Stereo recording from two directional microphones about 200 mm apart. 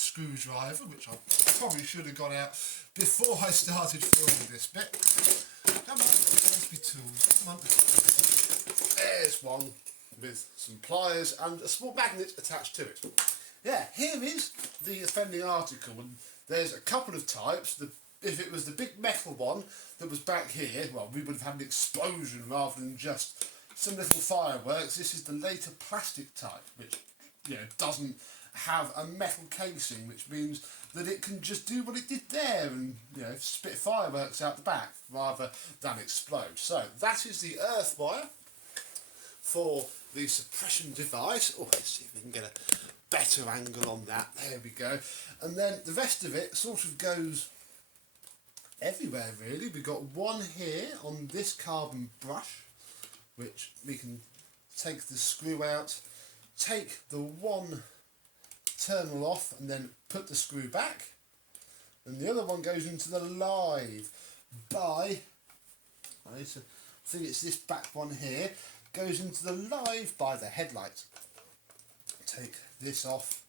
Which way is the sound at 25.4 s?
15° right (ahead or behind).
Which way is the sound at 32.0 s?
15° right (ahead or behind).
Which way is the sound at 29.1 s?
15° right (ahead or behind).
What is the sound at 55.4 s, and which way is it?
Speech, 20° right (ahead or behind).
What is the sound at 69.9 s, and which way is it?
Speech, 20° right (ahead or behind).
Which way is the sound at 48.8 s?
20° right (ahead or behind).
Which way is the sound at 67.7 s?
20° right (ahead or behind).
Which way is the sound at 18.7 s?
15° right (ahead or behind).